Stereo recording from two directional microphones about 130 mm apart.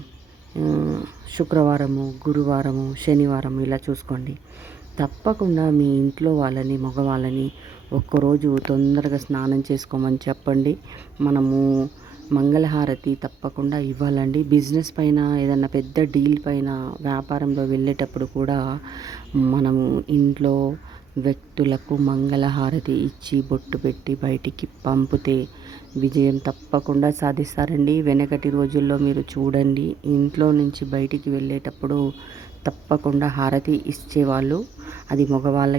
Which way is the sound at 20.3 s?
45° right (ahead or behind).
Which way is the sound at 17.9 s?
35° right (ahead or behind).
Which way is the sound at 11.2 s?
15° right (ahead or behind).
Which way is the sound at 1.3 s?
35° right (ahead or behind).